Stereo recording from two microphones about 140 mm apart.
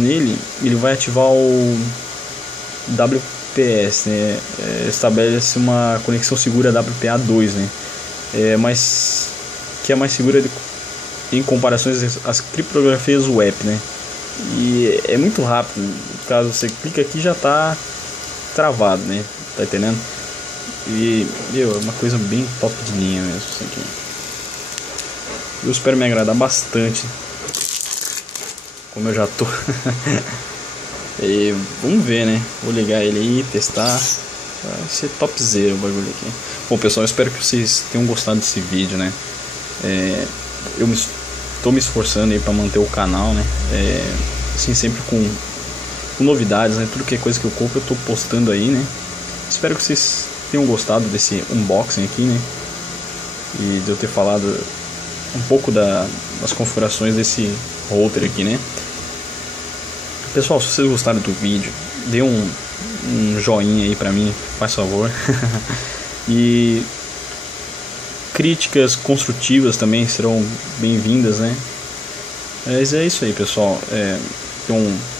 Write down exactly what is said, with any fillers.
nele, ele vai ativar o W P S, né? É, estabelece uma conexão segura W P A dois, né? É, mas que é mais segura de, em comparações às criptografias web, né? E é muito rápido. Caso você clica aqui, já tá travado, né? Tá entendendo? E, meu, é uma coisa bem top de linha mesmo isso aqui. Eu espero me agradar bastante, como eu já tô. E vamos ver, né? Vou ligar ele aí, testar. Vai ser topzera o bagulho aqui. Bom, pessoal, eu espero que vocês tenham gostado desse vídeo, né? É, eu me, tô me esforçando aí pra manter o canal, né? É, assim, sempre com, com novidades, né? Tudo que é coisa que eu compro eu tô postando aí, né? Espero que vocês tenham gostado desse unboxing aqui, né? E de eu ter falado um pouco da, das configurações desse router aqui, né? Pessoal, se vocês gostaram do vídeo, dê um, um joinha aí pra mim, faz favor. E críticas construtivas também serão bem-vindas, né? Mas é isso aí, pessoal. É, tem um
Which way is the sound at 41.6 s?
5° right (ahead or behind).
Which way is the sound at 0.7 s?
10° left (ahead or behind).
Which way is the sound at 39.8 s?
10° right (ahead or behind).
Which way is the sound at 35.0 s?
Centre (ahead or behind).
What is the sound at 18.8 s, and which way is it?
Speech, 15° left (ahead or behind).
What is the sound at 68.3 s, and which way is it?
Speech, 5° right (ahead or behind).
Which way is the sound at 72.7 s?
Centre (ahead or behind).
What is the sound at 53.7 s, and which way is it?
Speech, 15° left (ahead or behind).